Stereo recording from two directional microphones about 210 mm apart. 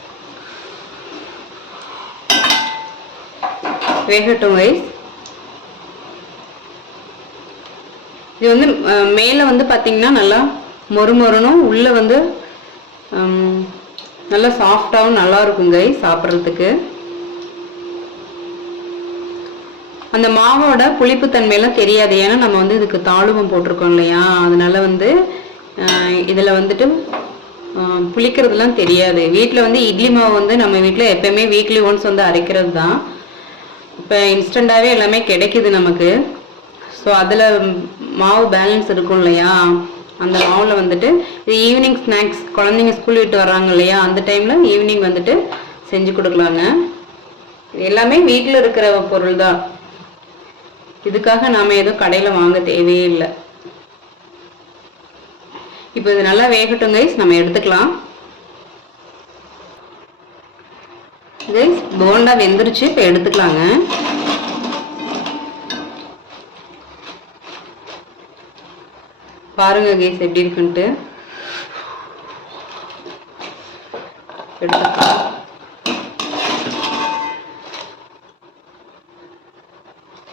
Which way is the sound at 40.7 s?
55° left (ahead or behind).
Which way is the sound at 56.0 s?
55° left (ahead or behind).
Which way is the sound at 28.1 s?
55° left (ahead or behind).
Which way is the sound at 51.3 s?
55° left (ahead or behind).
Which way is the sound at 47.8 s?
45° left (ahead or behind).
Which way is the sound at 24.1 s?
55° left (ahead or behind).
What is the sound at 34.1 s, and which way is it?
A woman's voice, 55° left (ahead or behind).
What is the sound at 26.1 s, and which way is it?
A woman's voice, 55° left (ahead or behind).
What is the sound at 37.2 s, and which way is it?
A woman's voice, 55° left (ahead or behind).